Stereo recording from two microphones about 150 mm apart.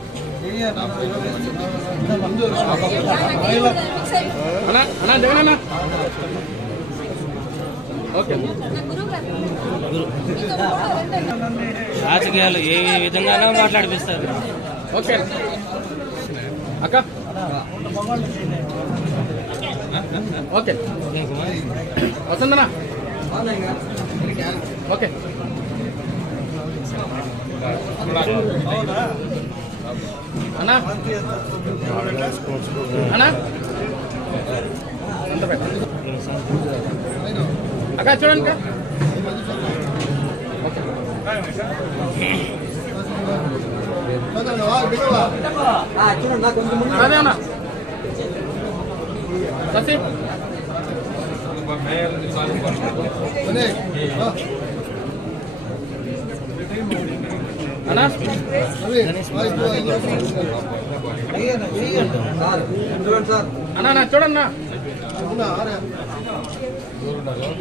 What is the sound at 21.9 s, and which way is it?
A man's voice, 70° right (ahead or behind).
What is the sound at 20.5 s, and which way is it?
A man's voice, 65° right (ahead or behind).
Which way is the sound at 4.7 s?
60° right (ahead or behind).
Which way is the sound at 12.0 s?
50° left (ahead or behind).